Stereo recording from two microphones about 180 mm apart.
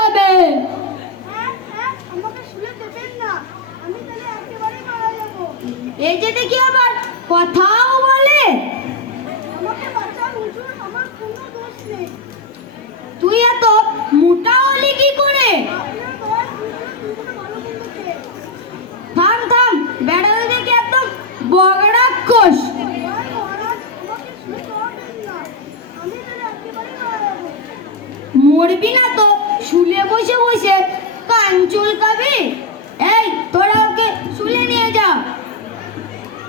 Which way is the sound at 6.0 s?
30° right (ahead or behind).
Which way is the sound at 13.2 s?
30° right (ahead or behind).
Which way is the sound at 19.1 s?
35° right (ahead or behind).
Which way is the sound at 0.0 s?
35° right (ahead or behind).